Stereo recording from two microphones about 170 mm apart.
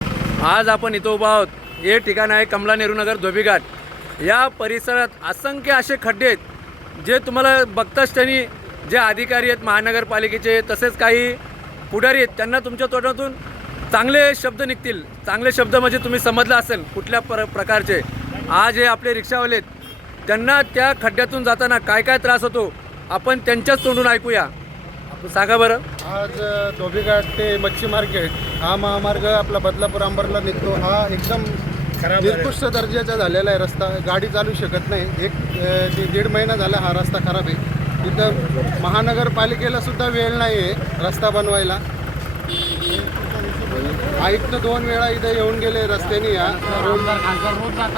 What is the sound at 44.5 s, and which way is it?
Speech, 5° right (ahead or behind).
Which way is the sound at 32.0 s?
65° right (ahead or behind).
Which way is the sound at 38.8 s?
5° right (ahead or behind).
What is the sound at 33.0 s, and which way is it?
Speech, 5° right (ahead or behind).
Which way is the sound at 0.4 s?
5° right (ahead or behind).